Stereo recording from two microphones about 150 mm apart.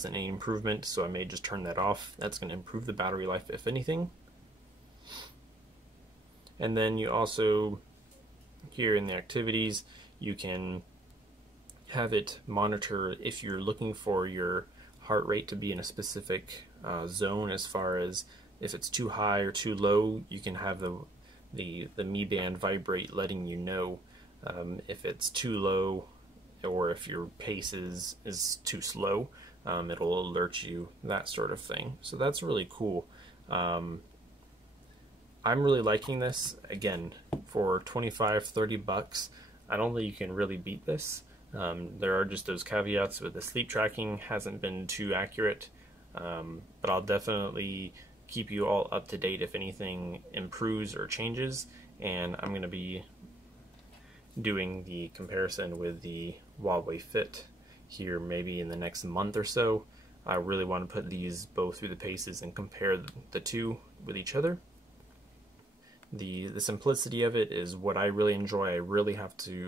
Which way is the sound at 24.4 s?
30° right (ahead or behind).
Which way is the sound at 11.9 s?
30° right (ahead or behind).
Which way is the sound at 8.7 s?
30° right (ahead or behind).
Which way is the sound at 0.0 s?
30° right (ahead or behind).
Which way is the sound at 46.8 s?
20° right (ahead or behind).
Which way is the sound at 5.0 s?
30° right (ahead or behind).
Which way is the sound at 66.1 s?
25° right (ahead or behind).